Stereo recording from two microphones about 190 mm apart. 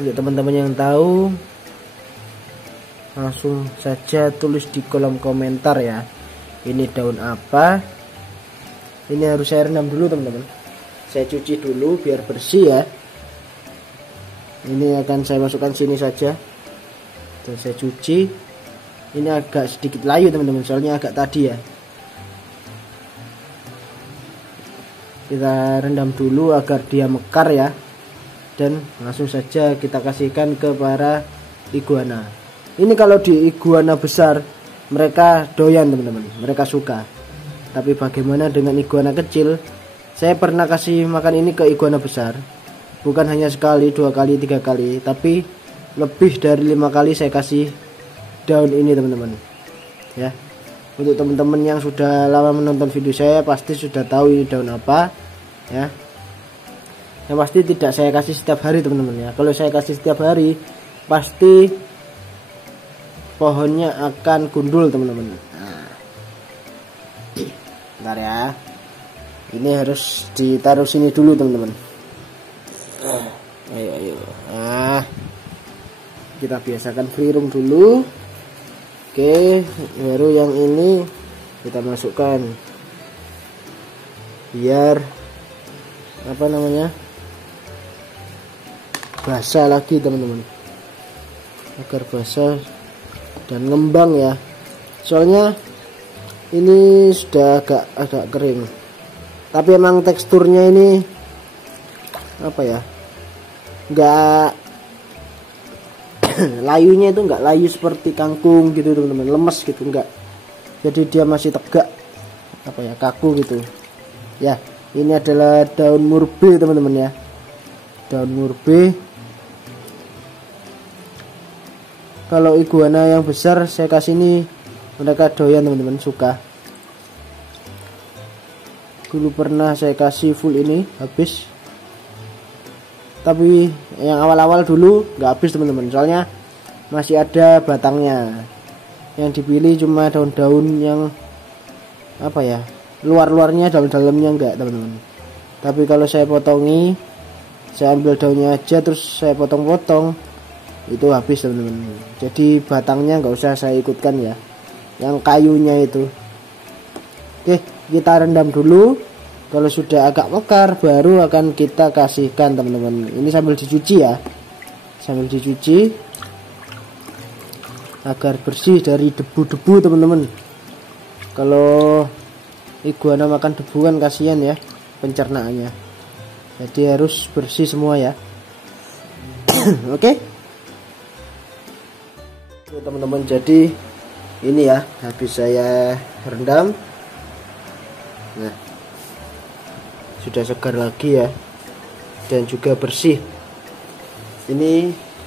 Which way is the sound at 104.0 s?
20° right (ahead or behind).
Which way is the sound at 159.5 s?
20° right (ahead or behind).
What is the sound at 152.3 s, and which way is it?
Speech, 20° right (ahead or behind).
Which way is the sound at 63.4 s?
Centre (ahead or behind).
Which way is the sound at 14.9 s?
20° right (ahead or behind).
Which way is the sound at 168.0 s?
20° right (ahead or behind).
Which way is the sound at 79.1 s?
25° right (ahead or behind).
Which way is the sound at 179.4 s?
15° right (ahead or behind).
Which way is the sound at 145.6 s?
20° right (ahead or behind).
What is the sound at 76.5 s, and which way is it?
Speech, 15° right (ahead or behind).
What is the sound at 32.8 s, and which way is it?
Speech, 10° right (ahead or behind).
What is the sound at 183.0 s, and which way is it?
Speech, 10° right (ahead or behind).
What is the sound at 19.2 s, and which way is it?
Speech, 5° right (ahead or behind).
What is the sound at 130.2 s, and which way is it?
Speech, 20° right (ahead or behind).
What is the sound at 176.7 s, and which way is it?
Speech, 20° right (ahead or behind).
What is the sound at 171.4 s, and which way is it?
Speech, 20° right (ahead or behind).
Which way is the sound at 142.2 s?
20° right (ahead or behind).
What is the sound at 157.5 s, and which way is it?
Speech, 20° right (ahead or behind).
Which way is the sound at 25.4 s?
10° right (ahead or behind).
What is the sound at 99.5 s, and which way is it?
Speech, 20° right (ahead or behind).